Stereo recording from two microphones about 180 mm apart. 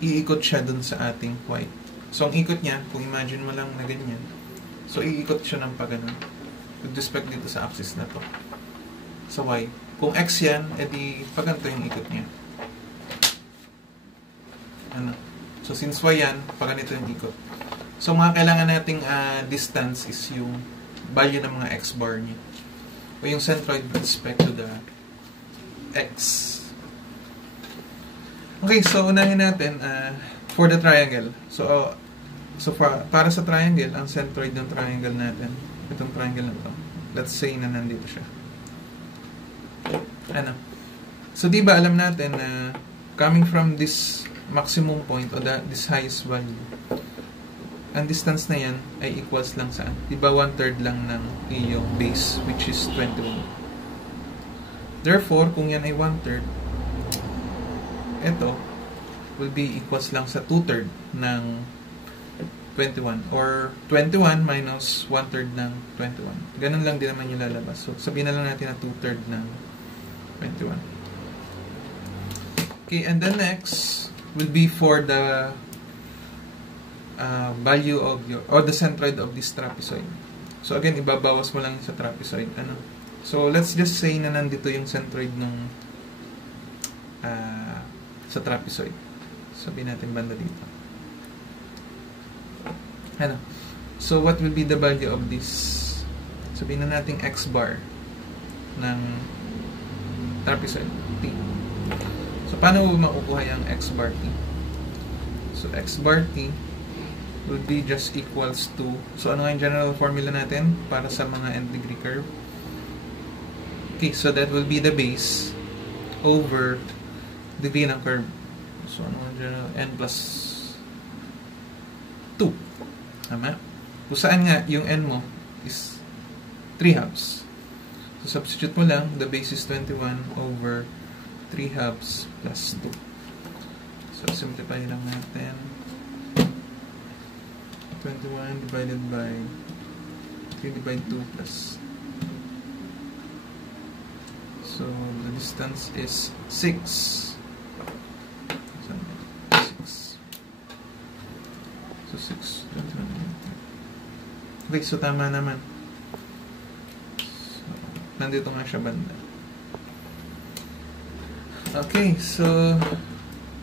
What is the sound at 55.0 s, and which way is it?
Speech, 65° left (ahead or behind).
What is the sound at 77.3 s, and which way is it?
A man's voice, 60° left (ahead or behind).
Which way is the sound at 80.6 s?
60° left (ahead or behind).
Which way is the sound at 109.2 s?
60° left (ahead or behind).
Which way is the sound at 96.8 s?
60° left (ahead or behind).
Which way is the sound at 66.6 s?
65° left (ahead or behind).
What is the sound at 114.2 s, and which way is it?
Speech, 60° left (ahead or behind).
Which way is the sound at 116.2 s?
65° left (ahead or behind).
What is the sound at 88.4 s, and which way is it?
A man's voice, 60° left (ahead or behind).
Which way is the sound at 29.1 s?
65° left (ahead or behind).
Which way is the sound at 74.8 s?
60° left (ahead or behind).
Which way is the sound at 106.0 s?
60° left (ahead or behind).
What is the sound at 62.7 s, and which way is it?
Speech, 60° left (ahead or behind).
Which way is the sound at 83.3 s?
60° left (ahead or behind).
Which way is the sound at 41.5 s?
65° left (ahead or behind).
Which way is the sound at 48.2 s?
60° left (ahead or behind).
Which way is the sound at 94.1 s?
60° left (ahead or behind).